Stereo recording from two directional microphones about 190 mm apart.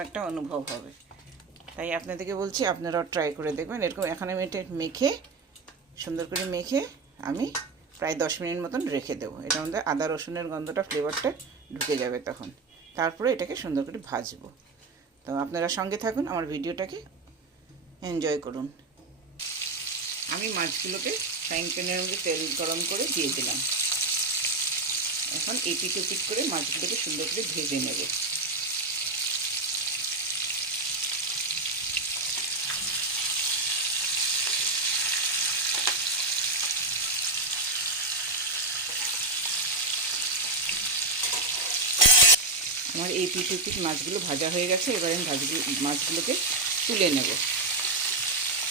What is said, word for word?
একটা অনুভব হবে। তাই আপনাদেরকে বলছি আপনারাও ট্রাই করে দেখবেন। এরকম এখন আমি এটা মেখে সুন্দর করে মেখে আমি প্রায় দশ মিনিট মতন রেখে দেবো। এটার মধ্যে আদা রসুনের গন্ধটা ফ্লেভারটা ঢুকে যাবে তখন। তারপরে এটাকে সুন্দর করে ভাজবো। তো আপনারা সঙ্গে থাকুন, আমার ভিডিওটাকে এনজয় করুন। আমি মাছগুলোকে ফ্রাইং প্যানের মধ্যে তেল গরম করে দিয়ে দিলাম। এখন এপিট ওপিট করে মাছগুলোকে সুন্দর করে ভেজে নেবে। আমার এই পিঠ পিঠ মাছগুলো ভাজা হয়ে গেছে। এবার আমি ভাজগুলো মাছগুলোকে তুলে নেব।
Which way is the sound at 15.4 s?
15° right (ahead or behind).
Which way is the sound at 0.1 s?
5° right (ahead or behind).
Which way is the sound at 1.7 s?
5° right (ahead or behind).